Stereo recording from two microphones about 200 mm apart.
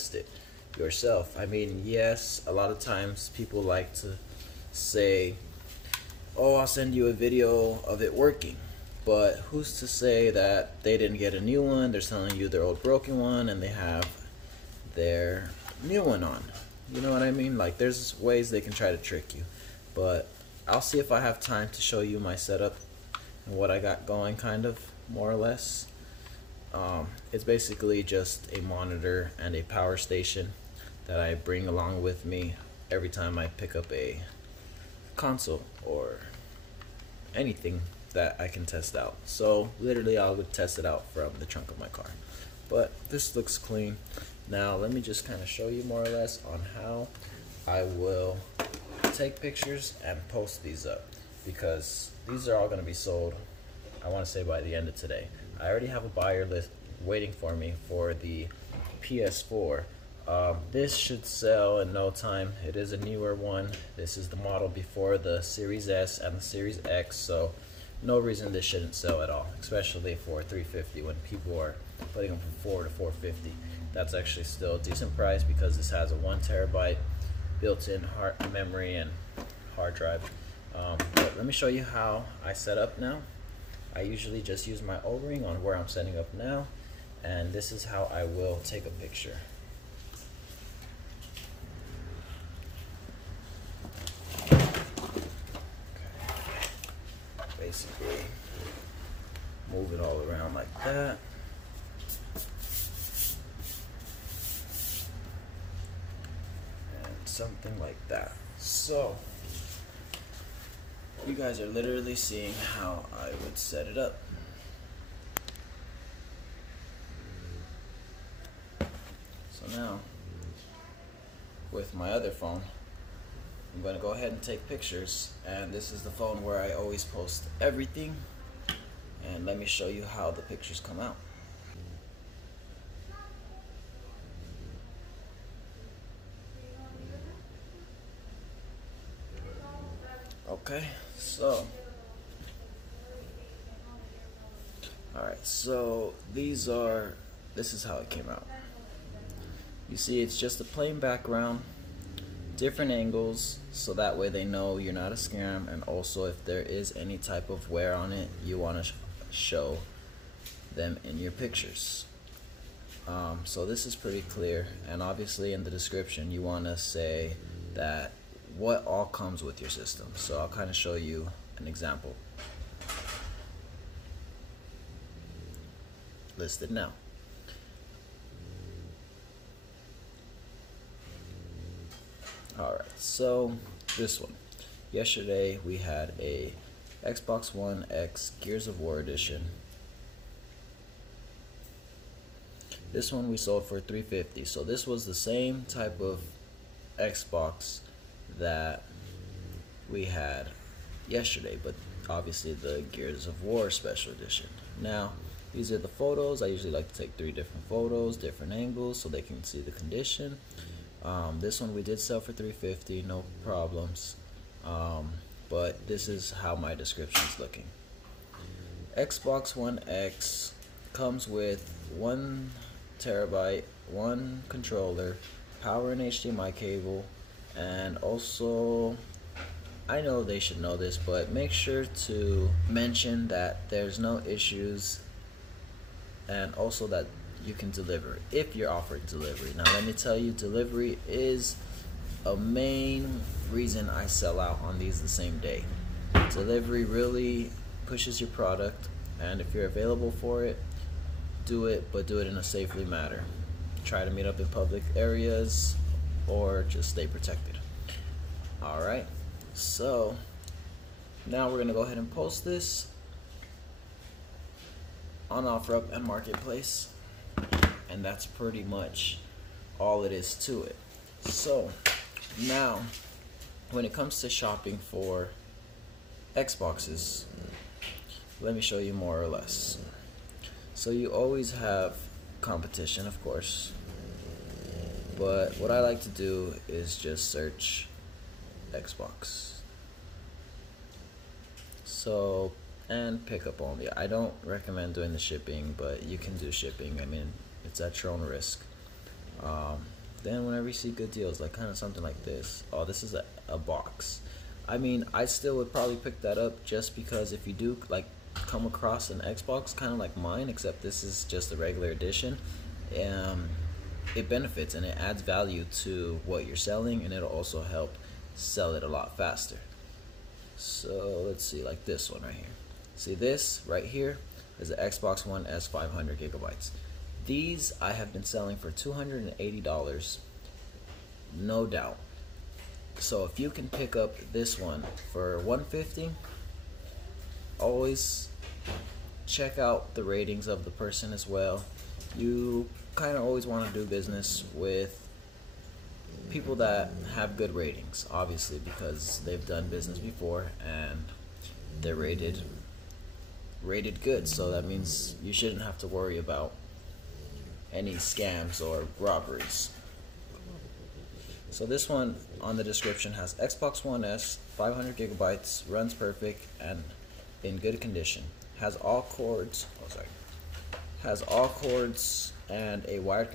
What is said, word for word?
it yourself. I mean, yes, a lot of times people like to say, oh, I'll send you a video of it working, but who's to say that they didn't get a new one? They're selling you their old broken one and they have their new one on. You know what I mean? Like, there's ways they can try to trick you, but I'll see if I have time to show you my setup and what I got going, kind of, more or less. Um, it's basically just a monitor and a power station that I bring along with me every time I pick up a console or anything that I can test out. So literally I would test it out from the trunk of my car. But this looks clean. Now let me just kind of show you more or less on how I will take pictures and post these up, because these are all going to be sold, I want to say, by the end of today. I already have a buyer list waiting for me for the P S four. Um, this should sell in no time. It is a newer one. This is the model before the Series S and the Series X, so no reason this shouldn't sell at all, especially for three fifty when people are putting them from four to four fifty. That's actually still a decent price because this has a one terabyte built-in hard memory and hard drive. Um, but let me show you how I set up now. I usually just use my O-ring on where I'm setting up now, and this is how I will take a picture. Basically, move it all around like that. And something like that. So, you guys are literally seeing how I would set it up. So now, with my other phone, I'm going to go ahead and take pictures, and this is the phone where I always post everything, and let me show you how the pictures come out. Okay, so alright, so these are, this is how it came out. You see, it's just a plain background, different angles, so that way they know you're not a scam, and also if there is any type of wear on it, you want to sh show them in your pictures. Um, so this is pretty clear, and obviously in the description you want to say that what all comes with your system. So I'll kind of show you an example listed now. Alright, so this one. Yesterday we had a Xbox One X Gears of War edition This one we sold for three hundred fifty dollars. So this was the same type of Xbox that we had yesterday, but obviously the Gears of War Special Edition. Now, these are the photos. I usually like to take three different photos, different angles, so they can see the condition. Um, this one we did sell for three hundred fifty dollars, no problems. Um, but this is how my description is looking. Xbox One X comes with one terabyte, one controller, power and H D M I cable, and also, I know they should know this, but make sure to mention that there's no issues, and also that you can deliver if you're offering delivery. Now let me tell you, delivery is a main reason I sell out on these the same day. Delivery really pushes your product, and if you're available for it, do it, but do it in a safely manner. Try to meet up in public areas or just stay protected. Alright, so now we're gonna go ahead and post this on OfferUp and Marketplace, and that's pretty much all it is to it. So now when it comes to shopping for Xboxes, let me show you more or less. So you always have competition, of course, but what I like to do is just search Xbox. So, and pickup only. I don't recommend doing the shipping, but you can do shipping. I mean, it's at your own risk. Um, then whenever you see good deals, like kind of something like this, oh, this is a, a box. I mean, I still would probably pick that up, just because if you do like come across an Xbox kind of like mine, except this is just a regular edition, um, it benefits and it adds value to what you're selling, and it'll also help sell it a lot faster. So let's see, like this one right here. See this right here is the Xbox One S five hundred gigabytes. These I have been selling for two hundred eighty dollars, no doubt. So if you can pick up this one for one hundred fifty dollars, always check out the ratings of the person as well. You kind of always want to do business with people that have good ratings, obviously, because they've done business before and they're rated rated good, so that means you shouldn't have to worry about any scams or robberies. So this one on the description has Xbox One S, five hundred gigabytes, runs perfect and in good condition. Has all cords, oh sorry, has all cords and a wired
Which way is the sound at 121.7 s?
25° left (ahead or behind).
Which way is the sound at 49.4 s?
50° left (ahead or behind).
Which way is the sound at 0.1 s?
55° left (ahead or behind).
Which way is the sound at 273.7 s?
30° left (ahead or behind).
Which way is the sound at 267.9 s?
30° left (ahead or behind).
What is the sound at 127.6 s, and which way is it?
Speech, 40° left (ahead or behind).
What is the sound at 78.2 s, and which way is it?
Speech, 50° left (ahead or behind).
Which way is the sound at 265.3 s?
25° left (ahead or behind).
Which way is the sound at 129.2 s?
30° left (ahead or behind).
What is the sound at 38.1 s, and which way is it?
Speech, 60° left (ahead or behind).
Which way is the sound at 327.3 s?
25° left (ahead or behind).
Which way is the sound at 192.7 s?
30° left (ahead or behind).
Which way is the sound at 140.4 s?
25° left (ahead or behind).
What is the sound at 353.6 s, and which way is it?
Speech, 25° left (ahead or behind).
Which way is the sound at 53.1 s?
50° left (ahead or behind).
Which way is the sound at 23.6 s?
60° left (ahead or behind).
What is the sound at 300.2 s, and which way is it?
Speech, 25° left (ahead or behind).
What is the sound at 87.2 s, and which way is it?
Speech, 45° left (ahead or behind).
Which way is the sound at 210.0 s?
25° left (ahead or behind).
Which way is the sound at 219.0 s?
25° left (ahead or behind).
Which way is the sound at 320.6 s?
25° left (ahead or behind).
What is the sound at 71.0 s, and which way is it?
Speech, 50° left (ahead or behind).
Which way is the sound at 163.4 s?
20° left (ahead or behind).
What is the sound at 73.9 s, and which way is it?
Speech, 50° left (ahead or behind).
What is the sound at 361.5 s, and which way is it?
Speech, 35° left (ahead or behind).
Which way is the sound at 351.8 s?
25° left (ahead or behind).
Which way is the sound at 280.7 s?
25° left (ahead or behind).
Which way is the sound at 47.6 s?
50° left (ahead or behind).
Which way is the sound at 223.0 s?
25° left (ahead or behind).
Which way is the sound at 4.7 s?
55° left (ahead or behind).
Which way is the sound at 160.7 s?
20° left (ahead or behind).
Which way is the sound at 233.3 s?
25° left (ahead or behind).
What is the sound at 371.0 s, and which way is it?
Speech, 30° left (ahead or behind).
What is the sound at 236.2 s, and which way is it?
Speech, 25° left (ahead or behind).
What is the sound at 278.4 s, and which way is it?
Speech, 30° left (ahead or behind).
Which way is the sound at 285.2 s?
25° left (ahead or behind).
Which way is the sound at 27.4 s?
60° left (ahead or behind).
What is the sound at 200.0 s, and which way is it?
Speech, 25° left (ahead or behind).